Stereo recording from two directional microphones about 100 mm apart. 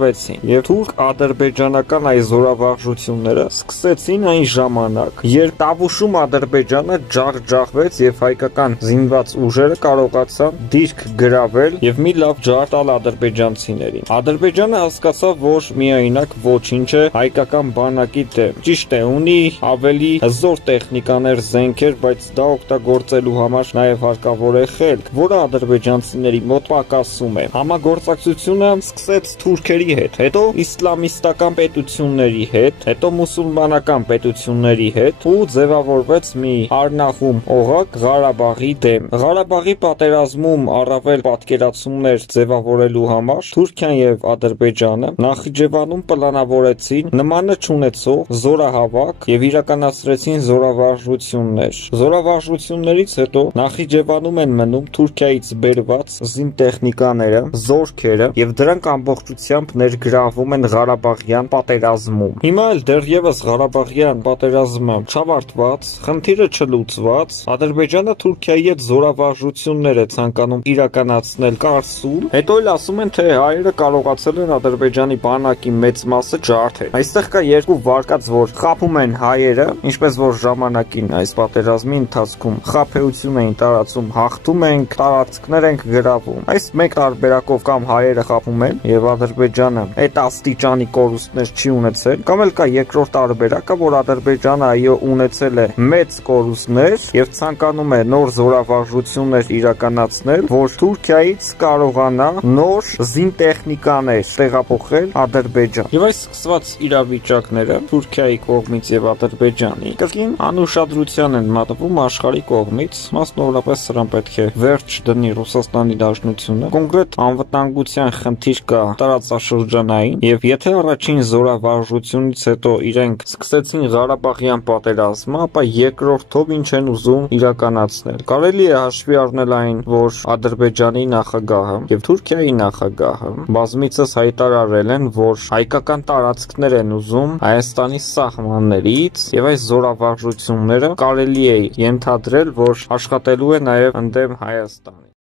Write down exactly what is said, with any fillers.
Եվ թուրք-ադրբեջանական այս զորավարժությունները սկսեցին այն ժամանակ, երբ Տավուշում Ադրբեջանը ջախջախվեց եւ հայկական զինված ուժերը կարողացան դիրք գրավել եւ մի լավ ջահ տալ ադրբեջանցիներին։ Ադրբեջանը հասկացավ, որ միայնակ ոչինչ է հայկական բանակի դեմ։ Ճիշտ է, ունի ավելի հզոր տեխնիկաներ, զենքեր, բայց դա օգտագործելու համար նաեւ հարկավոր է խելք, որը ադրբեջանցիների մոտ պակասում է։ Համագործակցությունը սկսեց թուրքերի հետ, հետո իսլամիստական պետությունների հետ, հետո մուսուլմանական պետությունների հետ ու ձևավորվեց մի առնախում օղակ Ղարաբաղի դեմ։ Ղարաբաղի պատերազմում առավել պատկերացումներ ձևավորելու համար Թուրքիան եւ Ադրբեջանը Նախիջևանում պլանավորեցին նմանը չունեցող զորահավաք եւ իրականացրեցին զորավարժություններ։ Զորավարժություններից հետո Նախիջևանում են մնում Թուրքիայից բերված զինտեխնիկաները, զորքերը եւ դրանք ամբողջությամբ ներգրավում են Ղարաբաղյան պատերազմում։ Հիմա էլ դեռևս Ղարաբաղյան պատերազմը չավարտված, խնդիրը չլուծված, Ադրբեջանը Թուրքիայի հետ զորավարժություններ է ցանկանում իրականացնել Կարսում, հետո էլ ասում են, թե հայերը կարողացել են Ադրբեջանի բանակի մեծ մասը ջարդել։ Այստեղ կա երկու վարկած, որ խաբում են հայերը, ինչպես որ ժամանակին այս պատերազմի ընթացքում խաբեություն էին տարածում, հաղթում ենք, տարածքներ ենք գրավում։ Այս մեկ տարբերակով կամ հայերը խաբում են եւ Ադրբեջանը այդ աստիճանի կորուստներ չի ունեցել, կամ էլ կա երկրորդ տարբերակը, որ Ադրբեջանը այո ունեցել է մեծ կորուստներ եւ ցանկանում է նոր զորավարժություններ իրականացնել, որ Թուրքիայից կարողանա նոր զինտեխնիկաներ տեղափոխել Ադրբեջան։ Եվ այս սկսված իրավիճակները Թուրքիայի կողմից եւ Ադրբեջանի կրկին անուշադրության են մատվում աշխարհի կողմից, մասնավորապես սրան պետք է վերջ դնի Ռուսաստանի Դաշնությունը։ Կոնկրետ անվտանգության խնդիր կա տարածաշրջանային եւ եթե առաջին զորավարժությունից հետո իրենք սկսեցին Ղարաբաղյան պատերազմը, ապա երկրորդով ինչ են ուզում իրականացնել։ Կարելի է հաշվի առնել այն, որ Ադրբեջանի նախագահը եւ Թուրքիայի նախագահը բազմիցս հայտարարել են, որ հայկական տարածքներ են ուզում Հայաստանի սահմաններից եւ այս զորավարժությունները կարելի է ենթադրել, որ աշխատելու է նաեւ ընդդեմ Հայաստանի։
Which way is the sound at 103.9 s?
25° left (ahead or behind).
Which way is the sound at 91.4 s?
30° left (ahead or behind).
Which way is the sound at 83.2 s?
35° left (ahead or behind).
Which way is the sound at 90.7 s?
15° left (ahead or behind).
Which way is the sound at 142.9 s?
55° left (ahead or behind).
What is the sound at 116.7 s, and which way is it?
Speech, 60° left (ahead or behind).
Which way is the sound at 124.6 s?
40° left (ahead or behind).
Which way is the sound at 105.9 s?
55° left (ahead or behind).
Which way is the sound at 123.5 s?
55° left (ahead or behind).